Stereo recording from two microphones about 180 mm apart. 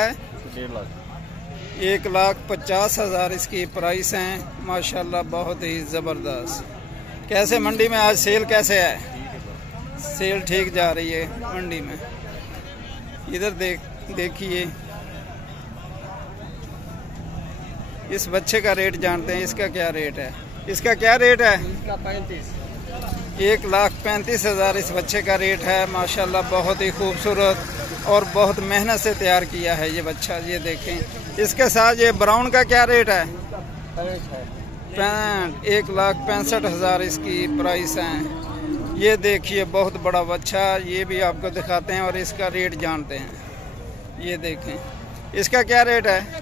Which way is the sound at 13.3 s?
Centre (ahead or behind).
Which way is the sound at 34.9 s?
5° left (ahead or behind).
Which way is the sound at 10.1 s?
5° left (ahead or behind).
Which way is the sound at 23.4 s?
5° left (ahead or behind).